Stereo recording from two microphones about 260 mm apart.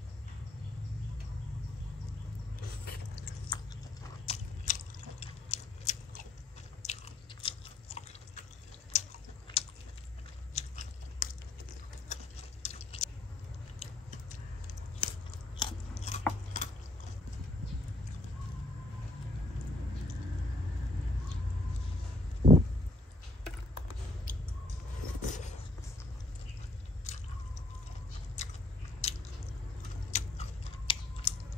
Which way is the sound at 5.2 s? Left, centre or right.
Left.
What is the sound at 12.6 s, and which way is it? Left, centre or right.
Chewing, left.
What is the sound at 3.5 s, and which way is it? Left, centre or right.
Chewing, centre.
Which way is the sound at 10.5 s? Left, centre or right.
Left.